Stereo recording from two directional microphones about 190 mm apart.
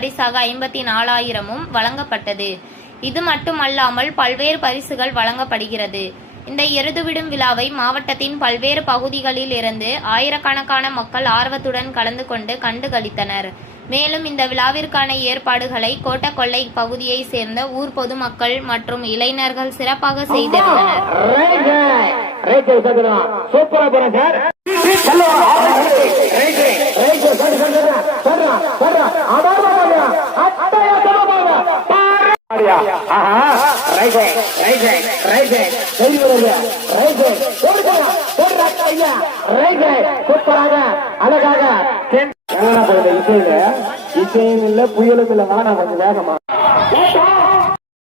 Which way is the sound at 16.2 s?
10° left (ahead or behind).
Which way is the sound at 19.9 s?
30° right (ahead or behind).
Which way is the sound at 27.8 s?
25° right (ahead or behind).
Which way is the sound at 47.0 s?
50° left (ahead or behind).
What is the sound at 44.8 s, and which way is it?
A man's voice, 25° right (ahead or behind).